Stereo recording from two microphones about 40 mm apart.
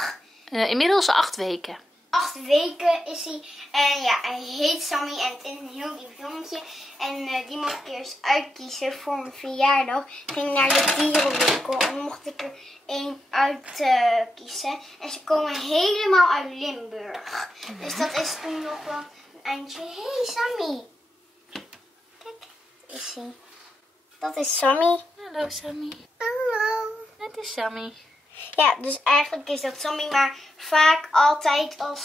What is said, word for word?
Uh, inmiddels acht weken. Acht weken is hij. En ja, hij heet Sammy en het is een heel lief jongetje. En uh, die mocht ik eerst uitkiezen voor mijn verjaardag. Ik ging naar de dierenwinkel en mocht ik er één uitkiezen. Uh, en ze komen helemaal uit Limburg. Mm-hmm. Dus dat is toen nog wel een eindje. Hey Sammy. Kijk, is hij. Dat is Sammy. Hallo Sammy. Hallo. Dat is Sammy. Ja, dus eigenlijk is dat Sammy, maar vaak altijd als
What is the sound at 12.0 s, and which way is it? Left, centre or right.
A child's voice, centre.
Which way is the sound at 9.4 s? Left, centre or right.
Centre.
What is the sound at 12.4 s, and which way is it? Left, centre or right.
A child's voice, centre.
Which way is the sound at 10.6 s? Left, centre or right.
Centre.